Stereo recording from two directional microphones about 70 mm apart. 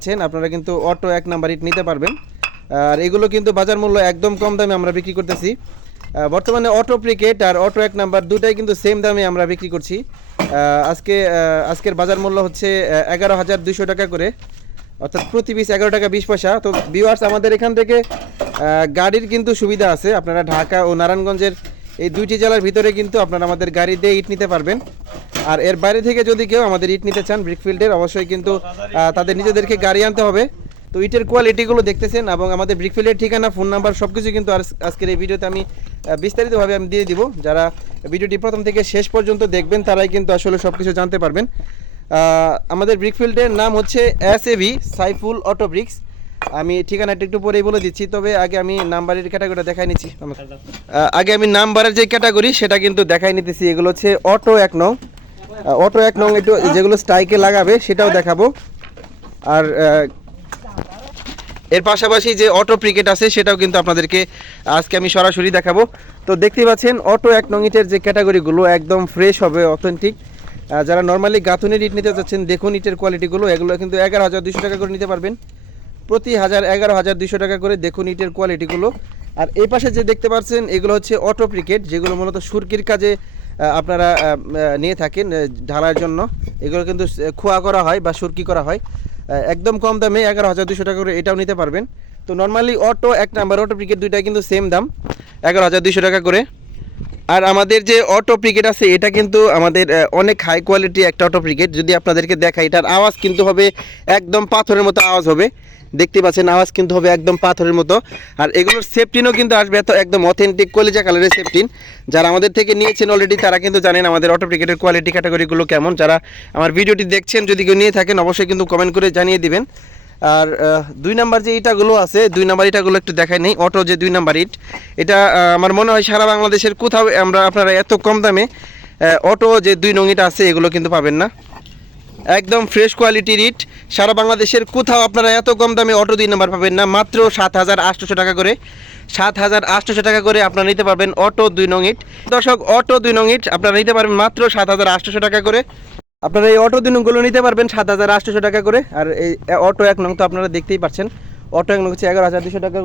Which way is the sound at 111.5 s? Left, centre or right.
Left.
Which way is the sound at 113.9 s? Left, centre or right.
Left.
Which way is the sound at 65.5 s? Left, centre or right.
Right.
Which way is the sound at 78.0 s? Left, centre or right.
Right.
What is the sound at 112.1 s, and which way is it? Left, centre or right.
Speech, left.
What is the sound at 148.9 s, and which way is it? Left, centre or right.
Speech, right.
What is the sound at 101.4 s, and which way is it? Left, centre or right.
Speech, left.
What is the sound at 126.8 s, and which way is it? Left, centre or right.
Speech, centre.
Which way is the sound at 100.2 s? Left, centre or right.
Left.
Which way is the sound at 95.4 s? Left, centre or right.
Centre.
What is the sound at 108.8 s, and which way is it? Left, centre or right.
Speech, left.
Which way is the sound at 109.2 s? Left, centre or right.
Left.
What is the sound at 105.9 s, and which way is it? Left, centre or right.
Speech, left.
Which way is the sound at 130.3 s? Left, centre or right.
Right.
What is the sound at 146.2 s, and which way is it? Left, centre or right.
Speech, right.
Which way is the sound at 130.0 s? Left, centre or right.
Centre.